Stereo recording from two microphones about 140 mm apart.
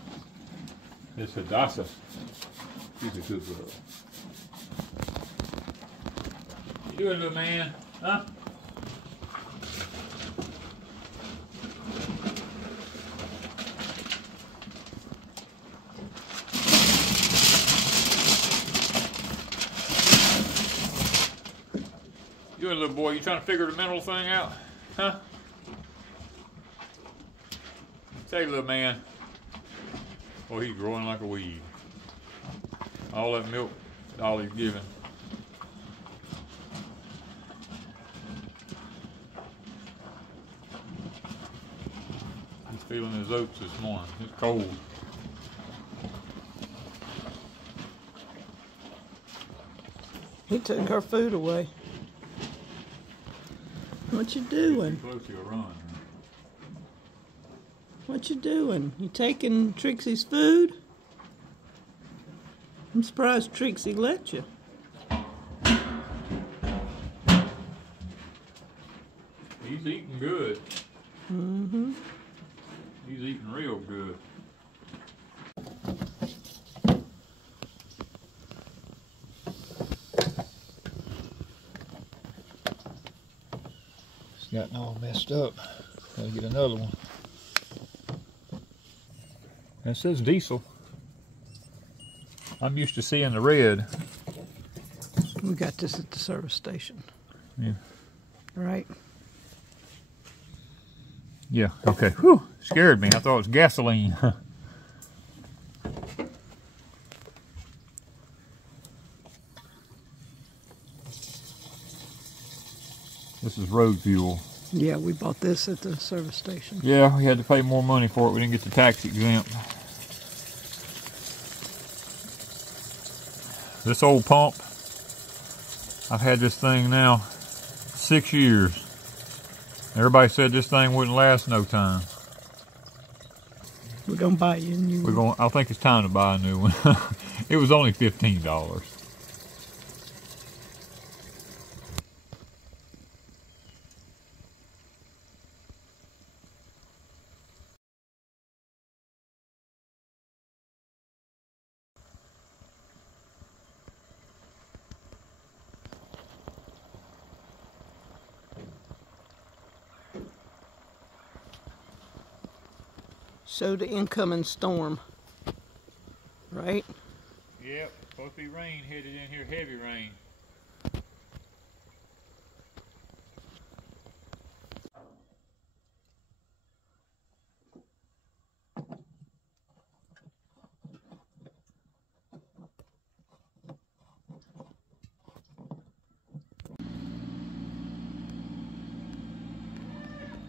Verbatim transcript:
Miss Hadassah. She's a good girl. You doing, little man? Huh? You doing, little boy? You trying to figure the mental thing out? Huh? Say, little man. Oh, he's growing like a weed. All that milk, all he's giving. He's feeling his oats this morning. It's cold. He took her food away. What you doing? Close to a run. What you doing? You taking Trixie's food? I'm surprised Trixie let you. He's eating good. Mm-hmm. He's eating real good. It's gotten all messed up. Gotta get another one. And it says diesel. I'm used to seeing the red. We got this at the service station. Yeah. Right? Yeah, okay. Whew, scared me. I thought it was gasoline. This is road fuel. Yeah, we bought this at the service station. Yeah, we had to pay more money for it. We didn't get the tax exempt. This old pump, I've had this thing now six years. Everybody said this thing wouldn't last no time. We're gonna buy you a new We're one. Going, I think it's time to buy a new one. It was only fifteen dollars. Show the incoming storm, right? Yep, supposed to be rain headed in here, heavy rain.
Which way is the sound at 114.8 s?
Centre (ahead or behind).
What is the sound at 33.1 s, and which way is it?
Speech, 15° left (ahead or behind).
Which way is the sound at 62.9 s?
30° right (ahead or behind).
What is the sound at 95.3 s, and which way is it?
Speech, centre (ahead or behind).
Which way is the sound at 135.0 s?
25° left (ahead or behind).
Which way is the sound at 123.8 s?
15° left (ahead or behind).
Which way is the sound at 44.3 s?
45° left (ahead or behind).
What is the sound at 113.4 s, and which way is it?
Speech, 30° left (ahead or behind).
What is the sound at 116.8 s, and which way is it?
Speech, 30° left (ahead or behind).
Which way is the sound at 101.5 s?
15° left (ahead or behind).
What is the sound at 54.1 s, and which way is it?
Speech, 30° right (ahead or behind).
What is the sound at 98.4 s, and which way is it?
Speech, 10° right (ahead or behind).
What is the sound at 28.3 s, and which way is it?
Speech, 15° left (ahead or behind).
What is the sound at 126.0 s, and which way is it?
Speech, 15° left (ahead or behind).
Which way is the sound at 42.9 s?
20° left (ahead or behind).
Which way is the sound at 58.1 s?
30° right (ahead or behind).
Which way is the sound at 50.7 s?
10° left (ahead or behind).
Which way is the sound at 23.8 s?
15° left (ahead or behind).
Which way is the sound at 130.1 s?
20° left (ahead or behind).